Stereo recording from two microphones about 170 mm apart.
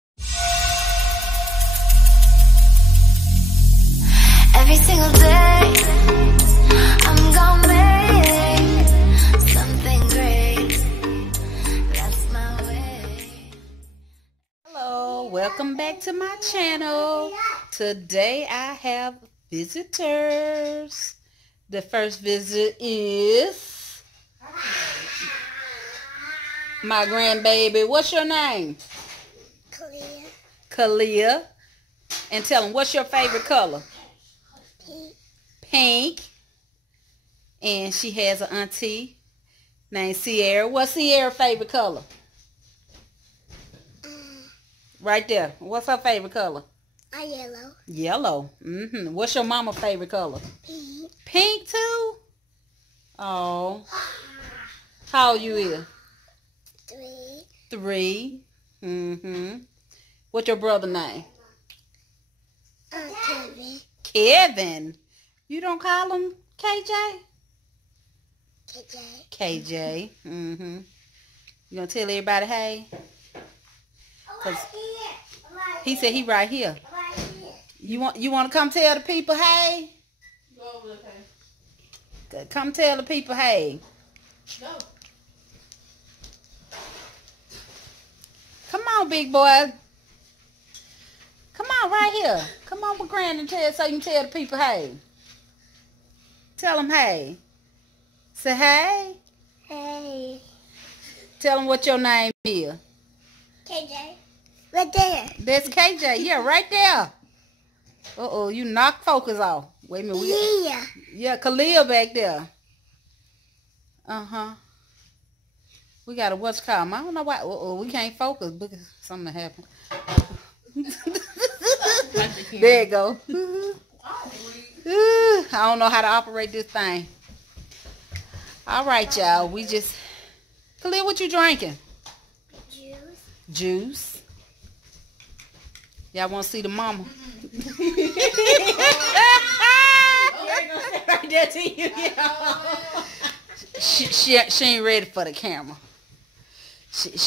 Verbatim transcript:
Every single day, I'm gonna make something great. That's my way. Hello, welcome back to my channel. Today I have visitors. The first visit is my grandbaby. What's your name? Kalia. Kalia. And tell them, what's your favorite color? Pink. Pink. And she has an auntie named Sierra. What's Sierra's favorite color? Um, right there. What's her favorite color? A yellow. Yellow. Mm-hmm. What's your mama's favorite color? Pink. Pink too? Oh. How old you is? Three. Three. Mm-hmm. What's your brother name? Uh, Kevin. Kevin. You don't call him K J? K J. K J. Mm-hmm. You gonna tell everybody hey? Cause he said he right here. You want you want to come tell the people hey? Go over there. Come tell the people hey. Go. Come on, big boy. Come on, right here. Come on with Grand and tell so you can tell the people hey. Tell them hey. Say hey. Hey. Tell them what your name is. K J. Right there. That's K J. Yeah, right there. Uh-oh, you knocked focus off. Wait a minute. We, yeah. Yeah, Kalia back there. Uh-huh. We got a what's called. I don't know why. Uh-oh, we can't focus because something happened. There you go. I don't know how to operate this thing. All right, y'all. We just... Kalia, what you drinking? Juice. Juice. Y'all want to see the mama? she, she, she ain't ready for the camera. She, she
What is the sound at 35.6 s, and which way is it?
A woman's voice, 10° right (ahead or behind).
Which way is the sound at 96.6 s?
15° right (ahead or behind).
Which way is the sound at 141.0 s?
45° left (ahead or behind).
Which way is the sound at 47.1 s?
25° left (ahead or behind).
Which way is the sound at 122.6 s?
5° right (ahead or behind).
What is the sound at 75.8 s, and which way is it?
A woman's voice, 5° right (ahead or behind).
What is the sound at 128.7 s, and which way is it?
Speech, centre (ahead or behind).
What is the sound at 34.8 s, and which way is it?
Babbling, 20° left (ahead or behind).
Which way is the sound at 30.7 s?
10° right (ahead or behind).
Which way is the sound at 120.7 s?
5° right (ahead or behind).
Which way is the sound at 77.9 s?
10° right (ahead or behind).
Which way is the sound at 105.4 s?
5° right (ahead or behind).